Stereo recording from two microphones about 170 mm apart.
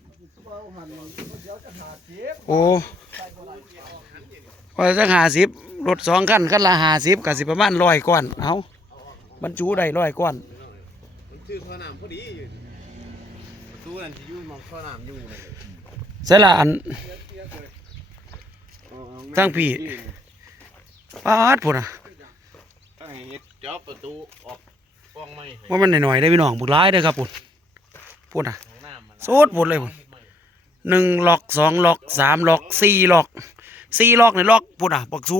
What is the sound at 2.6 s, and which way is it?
Speech, 20° left (ahead or behind).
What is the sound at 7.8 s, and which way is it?
Speech, 15° left (ahead or behind).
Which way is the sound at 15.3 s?
15° right (ahead or behind).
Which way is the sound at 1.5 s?
55° right (ahead or behind).